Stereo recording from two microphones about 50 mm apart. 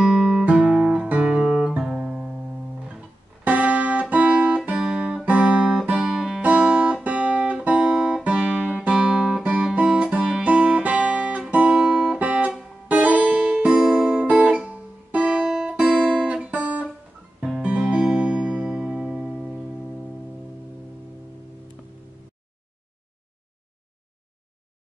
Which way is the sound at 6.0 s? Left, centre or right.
Centre.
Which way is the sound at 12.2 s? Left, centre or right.
Right.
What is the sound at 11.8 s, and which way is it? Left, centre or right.
Guitar, centre.